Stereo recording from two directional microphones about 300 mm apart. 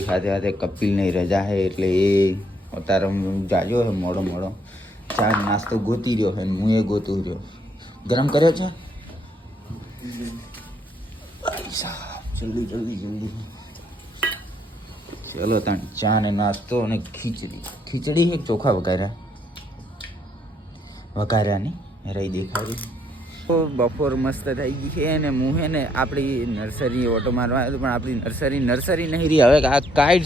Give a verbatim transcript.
સાથે સાથે કપિલની રજા છે એટલે એ અત્યારે જાજો છે મોડો મોડો ચા નાસ્તો ગોતી રહ્યો છે હું એ ગોતું રહ્યો. ગરમ કર્યો છે જલ્દી જલ્દી જલ્દી. ચલો તાણ ચા ને નાસ્તો અને ખીચડી. ખીચડી એક ચોખા વઘાર્યા વઘાર્યા નહીં રહી દેખાડી. બપોર મસ્ત થઈ ગઈ છે ને હું હે ને આપણી નર્સરી ઓટો મારવા આવ્યો પણ આપણી નર્સરી નર્સરી નહીં રહી. હવે આ કાઈટ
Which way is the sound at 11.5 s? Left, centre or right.
Centre.